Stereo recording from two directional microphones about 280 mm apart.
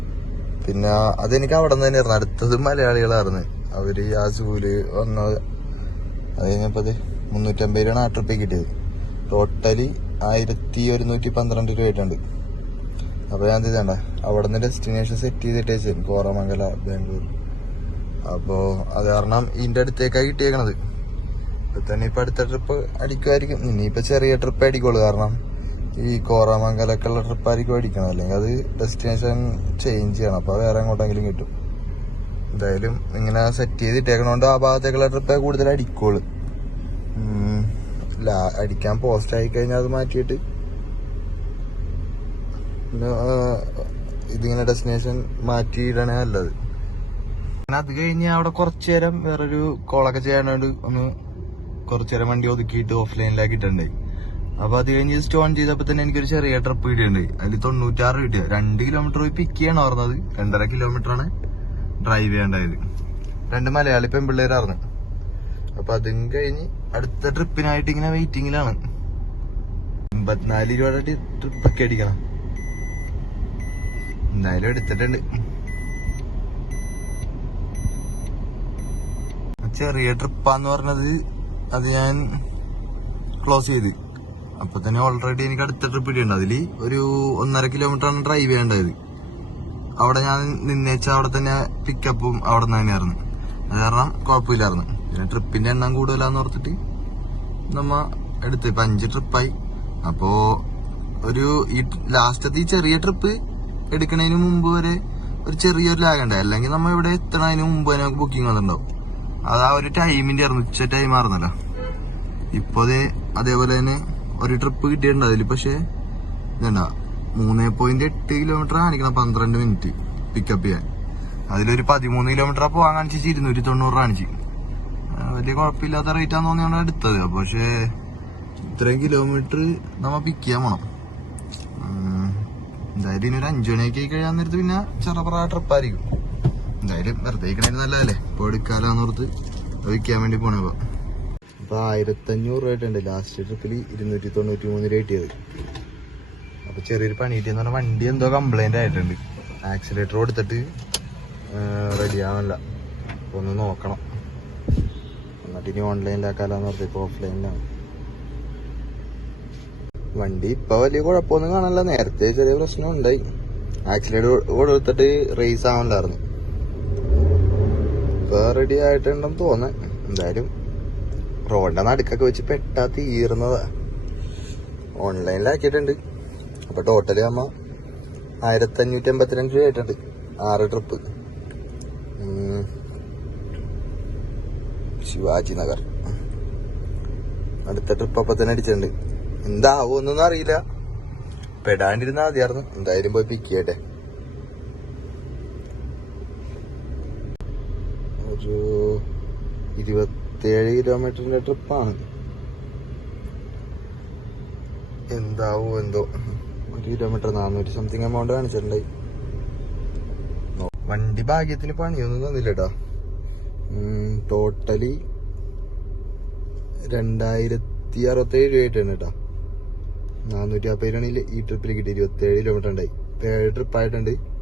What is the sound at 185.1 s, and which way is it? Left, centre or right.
Speech, centre.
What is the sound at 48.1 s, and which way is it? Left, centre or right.
A man's voice, centre.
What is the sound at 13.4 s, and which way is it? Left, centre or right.
A man's voice, centre.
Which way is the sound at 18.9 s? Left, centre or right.
Left.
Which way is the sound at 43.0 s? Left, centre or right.
Centre.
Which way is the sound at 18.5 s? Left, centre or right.
Centre.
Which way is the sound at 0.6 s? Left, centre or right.
Centre.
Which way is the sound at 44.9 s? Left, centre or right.
Centre.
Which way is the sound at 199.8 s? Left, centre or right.
Centre.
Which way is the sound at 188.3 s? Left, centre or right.
Centre.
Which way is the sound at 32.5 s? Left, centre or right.
Centre.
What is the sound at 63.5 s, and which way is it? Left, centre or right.
A man's voice, centre.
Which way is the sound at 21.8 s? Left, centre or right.
Centre.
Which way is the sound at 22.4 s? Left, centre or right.
Centre.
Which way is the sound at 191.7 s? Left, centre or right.
Centre.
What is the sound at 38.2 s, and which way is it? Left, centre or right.
A man's voice, centre.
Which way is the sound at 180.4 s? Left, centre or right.
Centre.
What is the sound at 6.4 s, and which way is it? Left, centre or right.
A man's voice, centre.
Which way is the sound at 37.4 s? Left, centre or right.
Centre.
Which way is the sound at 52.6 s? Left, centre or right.
Right.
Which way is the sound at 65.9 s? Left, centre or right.
Centre.